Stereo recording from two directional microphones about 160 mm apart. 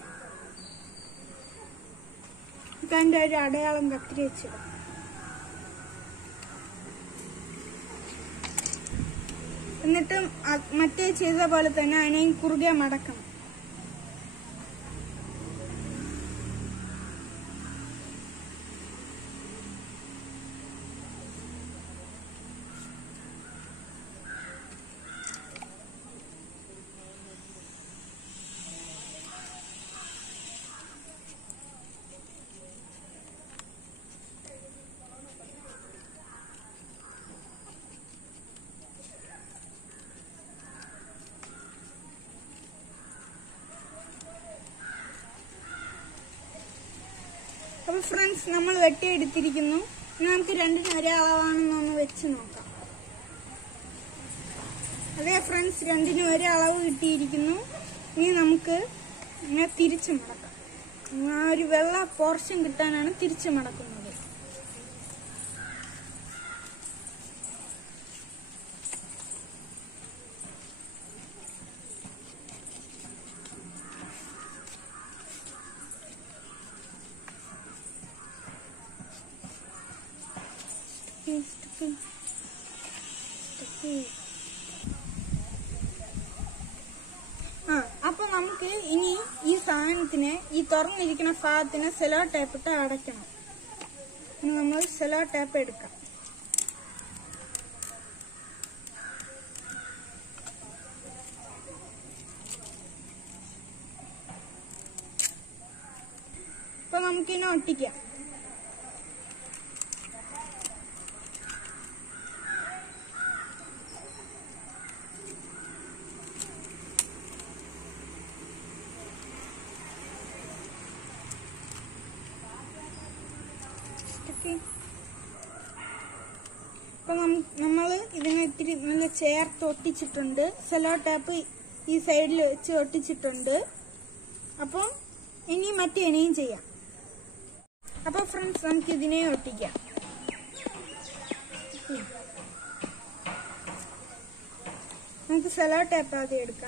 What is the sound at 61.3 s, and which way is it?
Speech, 20° left (ahead or behind).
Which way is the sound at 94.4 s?
20° left (ahead or behind).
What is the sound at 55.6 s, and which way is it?
Speech, 20° left (ahead or behind).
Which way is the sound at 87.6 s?
20° left (ahead or behind).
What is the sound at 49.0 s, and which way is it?
Speech, 20° left (ahead or behind).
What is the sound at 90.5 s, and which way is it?
Speech, 25° left (ahead or behind).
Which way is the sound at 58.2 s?
20° left (ahead or behind).